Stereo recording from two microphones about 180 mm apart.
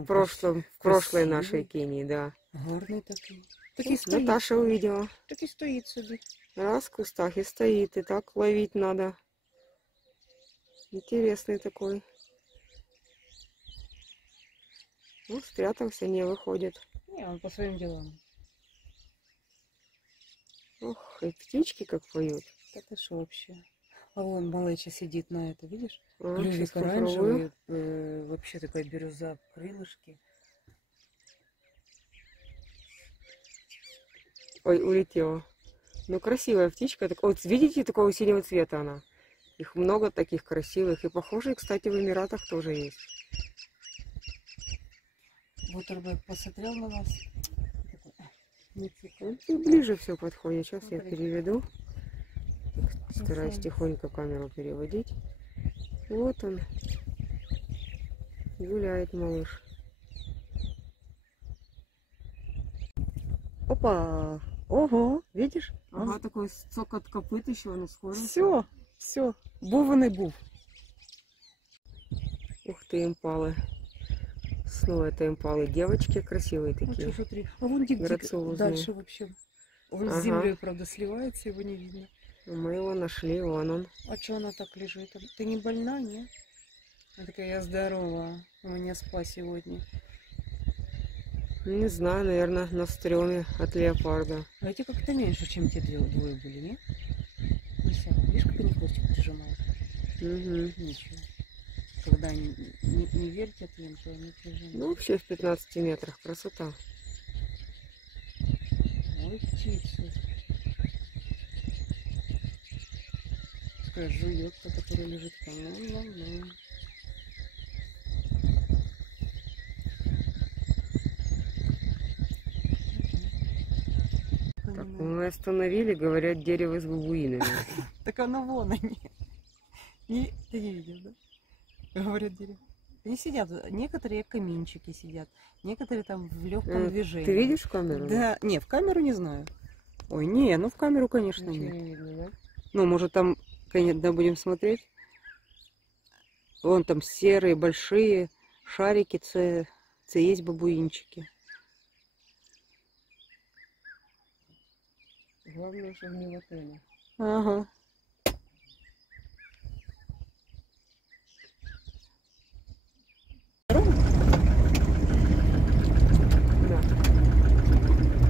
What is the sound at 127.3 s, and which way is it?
Speech, 35° right (ahead or behind).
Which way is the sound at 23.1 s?
50° left (ahead or behind).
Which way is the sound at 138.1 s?
35° right (ahead or behind).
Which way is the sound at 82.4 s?
5° left (ahead or behind).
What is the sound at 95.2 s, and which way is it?
Speech, 70° left (ahead or behind).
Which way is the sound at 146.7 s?
10° right (ahead or behind).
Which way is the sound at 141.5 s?
75° left (ahead or behind).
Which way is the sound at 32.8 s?
50° left (ahead or behind).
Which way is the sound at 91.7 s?
Centre (ahead or behind).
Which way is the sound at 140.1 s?
10° right (ahead or behind).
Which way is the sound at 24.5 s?
55° left (ahead or behind).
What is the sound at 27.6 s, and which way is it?
Speech, 65° left (ahead or behind).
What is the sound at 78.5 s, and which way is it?
Speech, 70° left (ahead or behind).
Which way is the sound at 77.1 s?
70° left (ahead or behind).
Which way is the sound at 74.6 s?
5° left (ahead or behind).